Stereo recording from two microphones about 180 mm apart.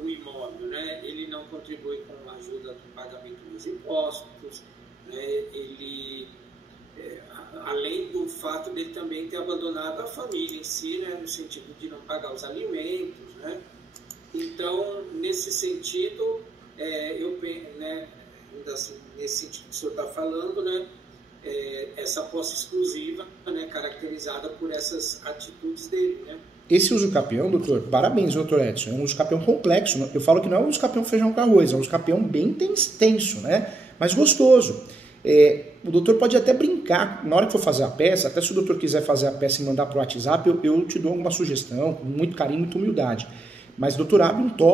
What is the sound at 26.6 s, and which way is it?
Speech, 10° left (ahead or behind).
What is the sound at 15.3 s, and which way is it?
A woman's voice, 35° right (ahead or behind).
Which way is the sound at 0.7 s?
20° right (ahead or behind).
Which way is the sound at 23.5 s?
20° right (ahead or behind).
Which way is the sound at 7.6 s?
25° right (ahead or behind).